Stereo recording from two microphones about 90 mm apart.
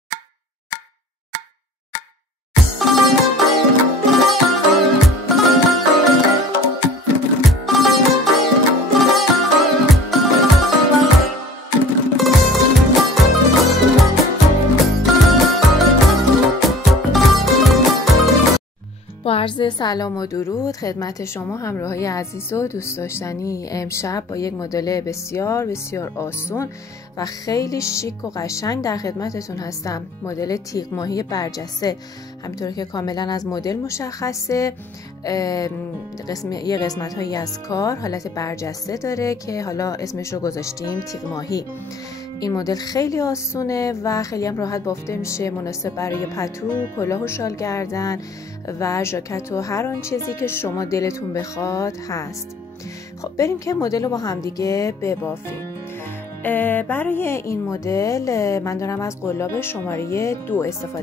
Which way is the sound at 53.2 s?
35° left (ahead or behind).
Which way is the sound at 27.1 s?
40° left (ahead or behind).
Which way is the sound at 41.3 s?
40° left (ahead or behind).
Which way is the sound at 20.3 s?
30° left (ahead or behind).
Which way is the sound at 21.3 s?
30° left (ahead or behind).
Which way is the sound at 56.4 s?
20° left (ahead or behind).